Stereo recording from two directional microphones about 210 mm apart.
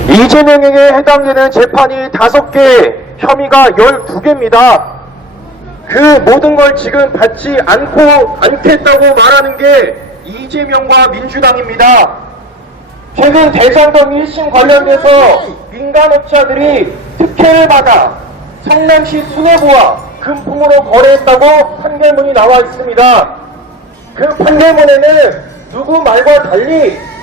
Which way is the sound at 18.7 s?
50° right (ahead or behind).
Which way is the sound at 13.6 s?
30° right (ahead or behind).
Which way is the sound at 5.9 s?
15° left (ahead or behind).